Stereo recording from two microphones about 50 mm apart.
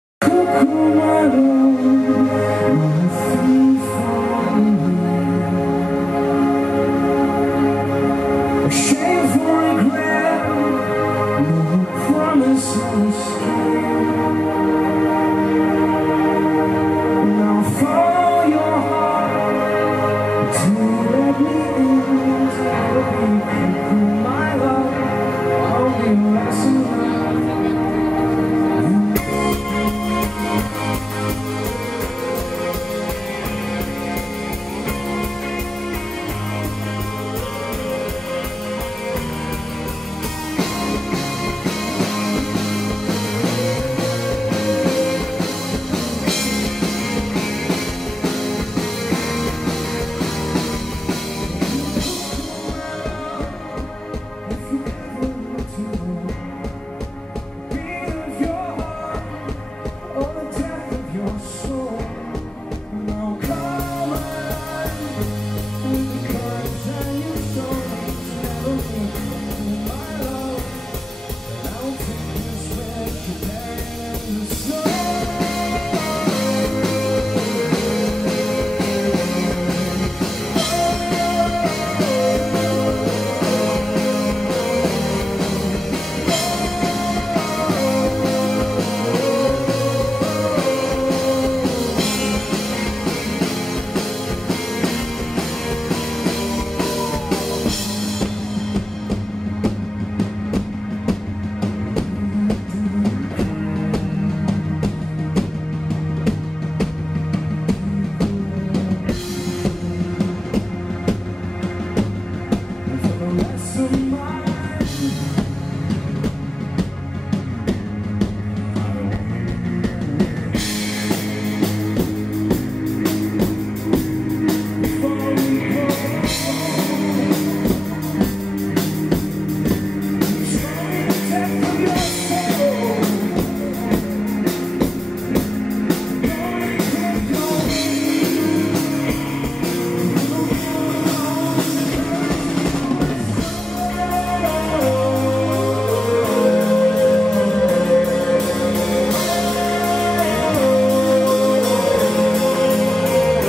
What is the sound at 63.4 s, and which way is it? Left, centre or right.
Music, centre.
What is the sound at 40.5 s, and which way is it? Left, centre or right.
Music, centre.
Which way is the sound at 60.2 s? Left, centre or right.
Centre.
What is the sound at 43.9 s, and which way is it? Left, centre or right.
Music, centre.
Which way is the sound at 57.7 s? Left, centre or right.
Centre.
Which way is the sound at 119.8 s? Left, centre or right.
Centre.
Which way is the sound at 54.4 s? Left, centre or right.
Centre.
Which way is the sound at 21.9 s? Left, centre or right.
Centre.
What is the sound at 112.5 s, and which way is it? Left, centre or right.
Music, centre.